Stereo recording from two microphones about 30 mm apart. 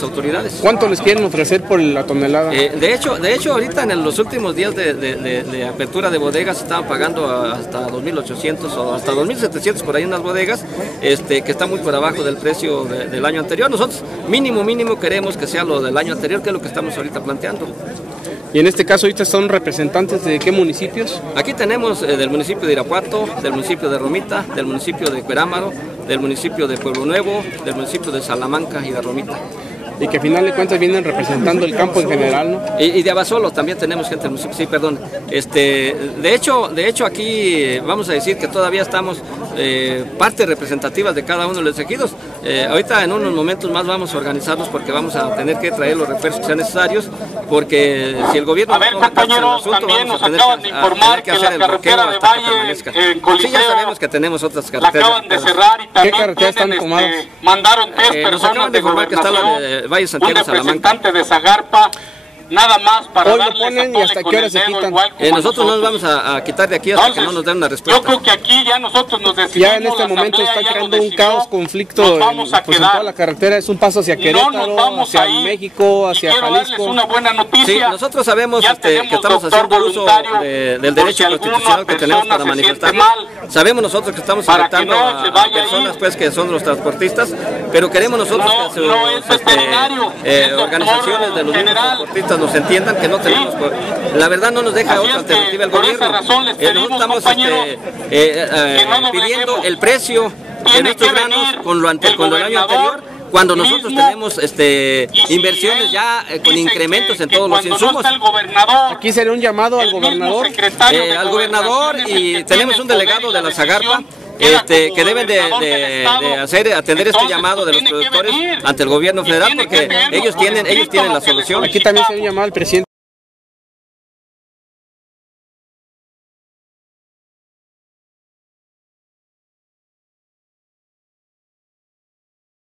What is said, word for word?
autoridades. ¿Cuánto les quieren ofrecer por la tonelada? Eh, de hecho, de hecho ahorita en los últimos días de, de, de, de apertura de bodegas estaban pagando hasta dos mil ochocientos o hasta dos mil setecientos por ahí en las bodegas, este, que está muy por abajo del precio de, del año anterior. Nosotros mínimo, mínimo queremos que sea lo del año anterior, que es lo que estamos ahorita planteando. Y en este caso ahorita son representantes de ¿qué municipios? Aquí tenemos eh, del municipio de Irapuato, del municipio de Romita, del municipio de Cuerámaro, del municipio de Pueblo Nuevo, del municipio de Salamanca y de Romita. Y que al final de cuentas vienen representando el campo en general, ¿no? Y, y de Abasolo también tenemos gente del municipio, sí, perdón. Este, de hecho, de hecho aquí vamos a decir que todavía estamos eh, partes representativas de cada uno de los ejidos. Eh, ahorita en unos momentos más vamos a organizarnos porque vamos a tener que traer los refuerzos que sean necesarios, porque si el gobierno... A ver, no compañeros, asunto, también nos acaban de informar que, que la carretera de Valle, en Coliseo, sí, ya sabemos que tenemos otras carreteras. La acaban de cerrar y también ¿qué carreteras están tomadas? Este, mandaron tres eh, personas de informar que está la de Valle Santiago, un representante Salamanca de Zagarpa, nada más para hoy darles lo ponen y hasta qué hora se quitan. Eh, nosotros no nos vamos a, a quitar de aquí hasta entonces, que no nos den una respuesta. Yo creo que aquí ya nosotros nos decidimos. Ya en este momento está creando un caos, conflicto en, pues, en toda la carretera. Es un paso hacia Querétaro, no hacia México, hacia Jalisco. Una buena noticia. Sí, nosotros sabemos este, que estamos haciendo uso de, del derecho constitucional que tenemos para manifestarnos. Sabemos nosotros que estamos afectando no a, a personas pues, que son los transportistas, pero queremos nosotros no, que sus no este, eh, organizaciones de los mismos transportistas nos entiendan que no tenemos, sí. La verdad no nos deja así otra alternativa el gobierno. Eh, no estamos este, eh, eh, no pidiendo el precio de nuestros granos con lo, ante, con lo del año anterior, cuando nosotros mismo tenemos este, si inversiones ya eh, con incrementos que, en todos los insumos. No aquí sería un llamado al gobernador, eh, al gobernador y tenemos un delegado de la Zagarpa. Este, que deben de, de, de hacer atender este llamado de los productores ante el gobierno federal, porque ellos tienen ellos tienen la solución. Aquí también se ha llamado al presidente.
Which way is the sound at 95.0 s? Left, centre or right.
Centre.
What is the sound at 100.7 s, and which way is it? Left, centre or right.
Speech, centre.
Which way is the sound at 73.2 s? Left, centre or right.
Right.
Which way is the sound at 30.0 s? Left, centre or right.
Right.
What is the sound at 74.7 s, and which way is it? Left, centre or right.
Speech, centre.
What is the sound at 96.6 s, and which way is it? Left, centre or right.
Speech, centre.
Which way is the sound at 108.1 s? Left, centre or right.
Centre.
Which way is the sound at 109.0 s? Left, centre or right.
Right.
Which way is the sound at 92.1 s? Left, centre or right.
Centre.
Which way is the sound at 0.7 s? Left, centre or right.
Right.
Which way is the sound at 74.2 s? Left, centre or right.
Centre.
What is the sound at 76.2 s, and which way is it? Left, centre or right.
Speech, centre.